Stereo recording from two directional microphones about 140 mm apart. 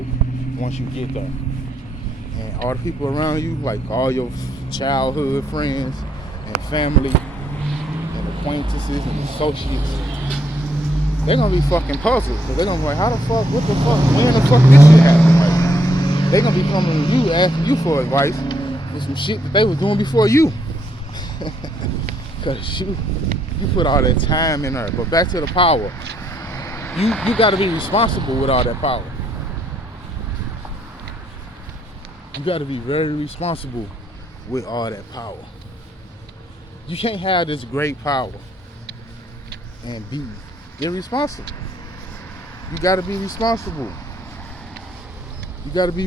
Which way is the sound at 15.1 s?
10° left (ahead or behind).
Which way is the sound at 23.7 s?
30° left (ahead or behind).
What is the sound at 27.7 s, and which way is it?
Speech, 20° right (ahead or behind).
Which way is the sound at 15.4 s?
25° left (ahead or behind).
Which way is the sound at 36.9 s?
40° left (ahead or behind).